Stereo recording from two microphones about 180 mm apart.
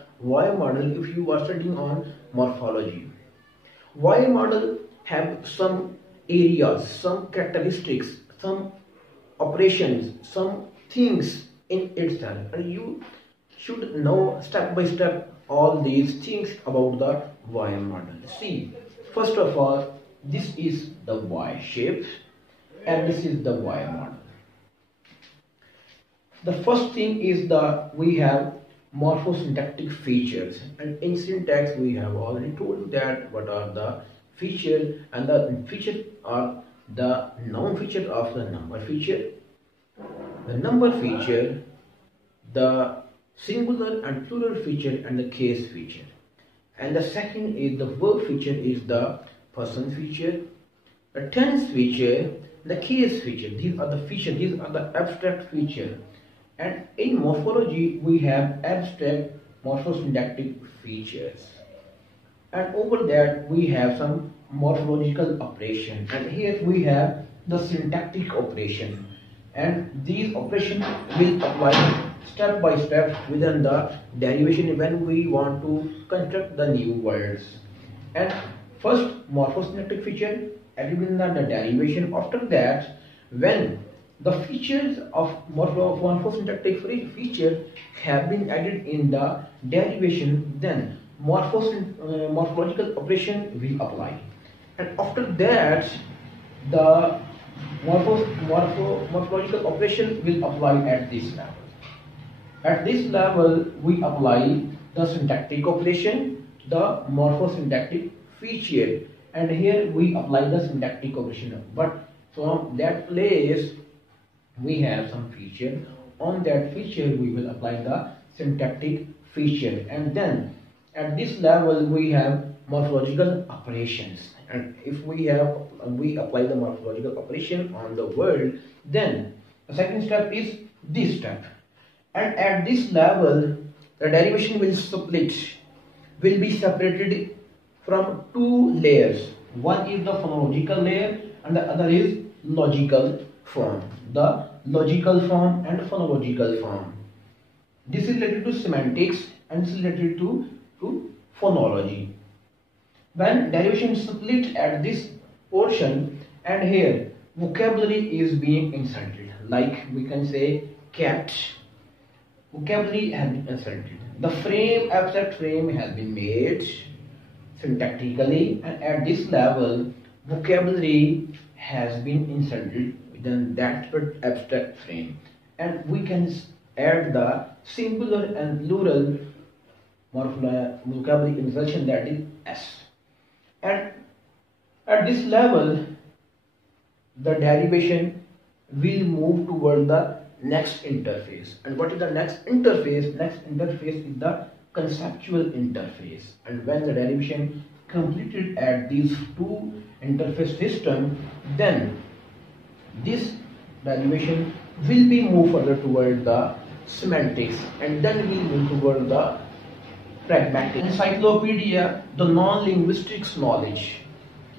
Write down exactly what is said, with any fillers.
why model if you are studying on morphology. Why model have some areas, some characteristics, some operations, some things in itself, and you should know step by step all these things about the Y model. See, first of all, this is the Y shape and this is the Y model. The first thing is that we have morphosyntactic features, and in syntax we have already told you that what are the features, and the features are the noun feature of the number feature, the number feature, the singular and plural feature, and the case feature. And the second is the verb feature is the person feature, the tense feature, the case feature. These are the features, these are the abstract features. And in morphology we have abstract morphosyntactic features, and over that we have some morphological operation, and here we have the syntactic operation, and these operations will apply step by step within the derivation when we want to construct the new words. And first morphosyntactic feature added in the derivation. After that, when the features of morphosyntactic feature have been added in the derivation, then morphos uh, morphological operation will apply. And after that, the morpho morpho morphological operation will apply at this level. At this level, we apply the syntactic operation, the morphosyntactic feature, and here we apply the syntactic operation. But from that place, we have some feature. On that feature we will apply the syntactic feature, and then at this level we have morphological operations, and if we have we apply the morphological operation on the word, then the second step is this step, and at this level the derivation will split will be separated from two layers. One is the phonological layer and the other is logical form. The logical form and phonological form. This is related to semantics and this is related to, to phonology. When derivation is split at this portion, and here vocabulary is being inserted, like we can say cat, vocabulary has been inserted. The frame, abstract frame has been made syntactically, and at this level vocabulary has been inserted within that abstract frame, and we can add the singular and plural vocabulary insertion, that is S. And at this level the derivation will move toward the next interface. And what is the next interface? Next interface is the conceptual interface, and when the derivation completed at these two interface system, then this derivation will be moved further toward the semantics, and then we move toward the pragmatic. Encyclopedia, the non-linguistics knowledge.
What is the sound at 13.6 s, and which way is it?
Speech, 15° left (ahead or behind).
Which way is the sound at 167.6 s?
10° left (ahead or behind).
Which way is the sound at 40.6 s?
15° left (ahead or behind).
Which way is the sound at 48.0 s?
15° left (ahead or behind).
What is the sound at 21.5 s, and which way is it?
Speech, 15° left (ahead or behind).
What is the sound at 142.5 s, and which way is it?
Speech, 15° left (ahead or behind).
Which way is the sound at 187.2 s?
10° left (ahead or behind).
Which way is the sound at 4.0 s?
15° left (ahead or behind).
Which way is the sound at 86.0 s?
10° left (ahead or behind).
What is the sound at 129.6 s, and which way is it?
Speech, 10° left (ahead or behind).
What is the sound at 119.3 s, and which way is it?
Speech, 10° left (ahead or behind).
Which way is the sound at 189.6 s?
15° left (ahead or behind).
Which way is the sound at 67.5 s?
15° left (ahead or behind).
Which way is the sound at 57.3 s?
15° left (ahead or behind).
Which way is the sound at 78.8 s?
10° left (ahead or behind).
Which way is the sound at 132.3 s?
10° left (ahead or behind).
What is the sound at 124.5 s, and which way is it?
Speech, 15° left (ahead or behind).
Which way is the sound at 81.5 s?
15° left (ahead or behind).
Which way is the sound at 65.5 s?
10° left (ahead or behind).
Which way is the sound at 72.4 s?
10° left (ahead or behind).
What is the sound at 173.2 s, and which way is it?
A man's voice, 15° left (ahead or behind).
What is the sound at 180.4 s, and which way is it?
A man's voice, 5° left (ahead or behind).